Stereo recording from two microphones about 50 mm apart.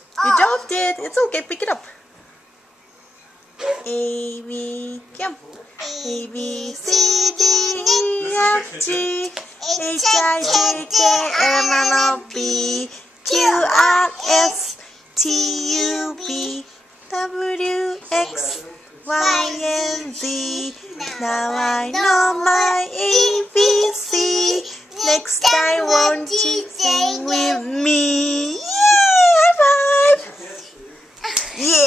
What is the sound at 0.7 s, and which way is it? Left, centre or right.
Speech, left.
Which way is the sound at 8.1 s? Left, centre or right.
Left.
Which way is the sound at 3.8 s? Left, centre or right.
Left.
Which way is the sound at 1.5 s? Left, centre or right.
Left.